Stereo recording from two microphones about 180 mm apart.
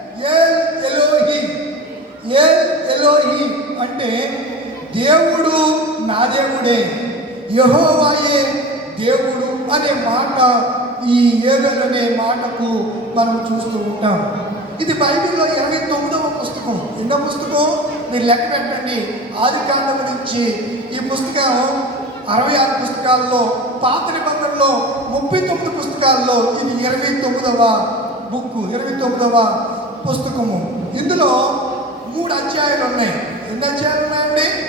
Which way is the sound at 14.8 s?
30° right (ahead or behind).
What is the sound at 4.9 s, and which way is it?
Speech, 30° right (ahead or behind).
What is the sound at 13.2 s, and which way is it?
Speech, 30° right (ahead or behind).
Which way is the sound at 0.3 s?
30° right (ahead or behind).